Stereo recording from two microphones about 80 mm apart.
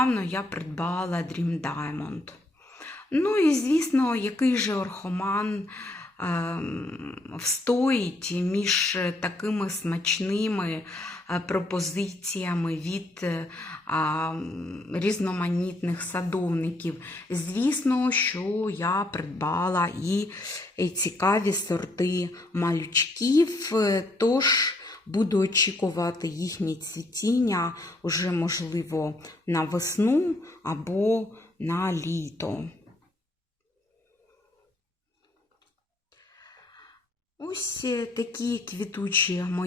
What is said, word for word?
я придбала Dream Diamond. Ну і, звісно, який же орхоман встоїть між такими смачними пропозиціями від а, різноманітних садовників. Звісно, що я придбала і цікаві сорти малючків, тож буду очікувати їхнє цвітіння уже, можливо, на весну або на літо. Ось такі квітучі мої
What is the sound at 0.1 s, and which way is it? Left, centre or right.
A woman's voice, centre.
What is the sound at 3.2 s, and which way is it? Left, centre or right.
Speech, left.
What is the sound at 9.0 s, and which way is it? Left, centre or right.
A woman's voice, centre.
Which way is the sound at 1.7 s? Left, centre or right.
Left.